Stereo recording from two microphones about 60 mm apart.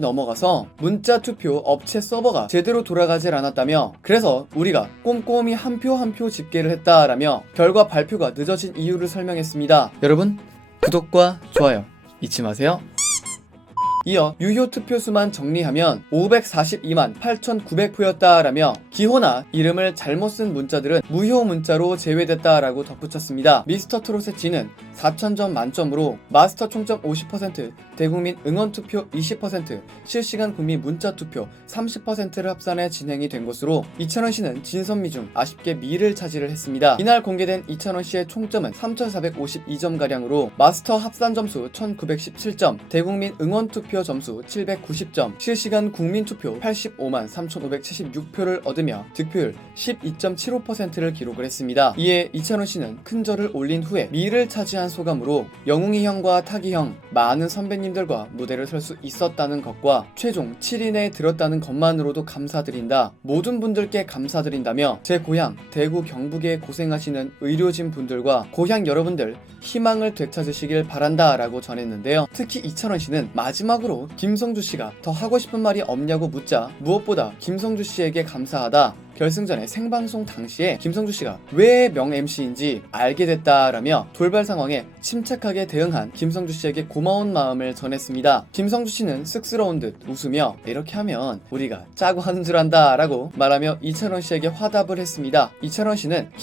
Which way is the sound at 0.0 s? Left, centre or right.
Left.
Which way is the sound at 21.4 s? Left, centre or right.
Left.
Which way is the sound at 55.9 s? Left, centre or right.
Left.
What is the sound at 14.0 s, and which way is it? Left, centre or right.
Speech, left.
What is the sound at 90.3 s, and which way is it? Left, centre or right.
Speech, left.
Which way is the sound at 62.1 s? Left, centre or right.
Left.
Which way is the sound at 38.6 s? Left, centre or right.
Left.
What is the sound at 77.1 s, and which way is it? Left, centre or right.
Speech, left.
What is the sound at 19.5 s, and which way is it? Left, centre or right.
Speech, left.